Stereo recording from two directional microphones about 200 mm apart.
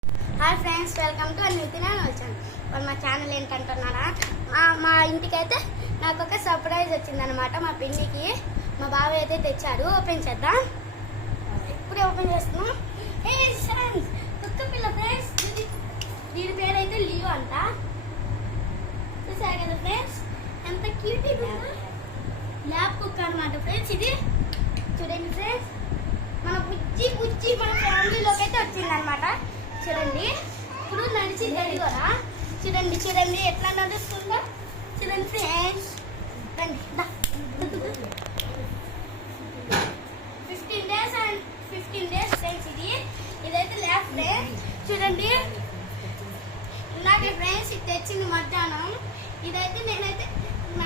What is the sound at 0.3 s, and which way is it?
Child singing, 10° left (ahead or behind).